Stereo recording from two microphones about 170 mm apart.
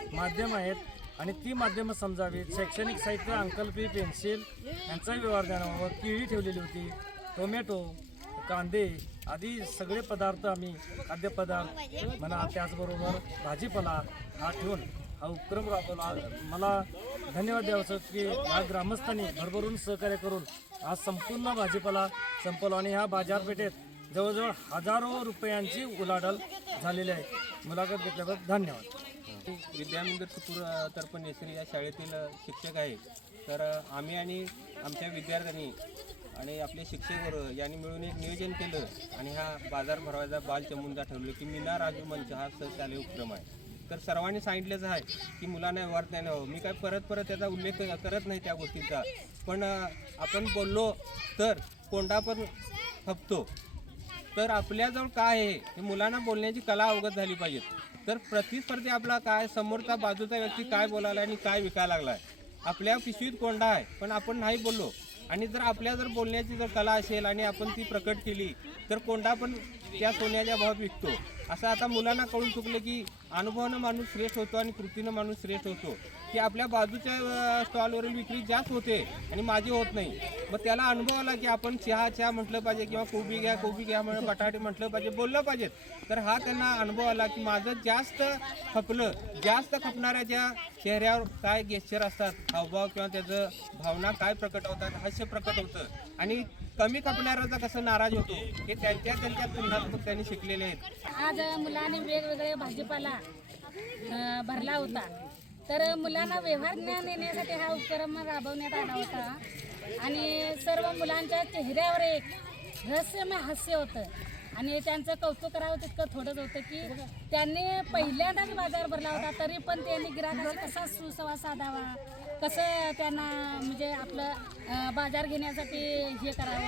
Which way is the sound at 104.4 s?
30° right (ahead or behind).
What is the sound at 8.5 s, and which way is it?
Speech, 5° right (ahead or behind).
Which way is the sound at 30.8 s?
40° right (ahead or behind).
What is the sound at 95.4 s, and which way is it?
Speech, 45° right (ahead or behind).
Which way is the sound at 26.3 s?
35° right (ahead or behind).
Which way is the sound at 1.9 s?
10° right (ahead or behind).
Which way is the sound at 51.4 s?
40° right (ahead or behind).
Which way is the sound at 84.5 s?
40° right (ahead or behind).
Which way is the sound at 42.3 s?
40° right (ahead or behind).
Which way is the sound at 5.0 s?
15° right (ahead or behind).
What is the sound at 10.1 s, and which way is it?
Speech, 5° right (ahead or behind).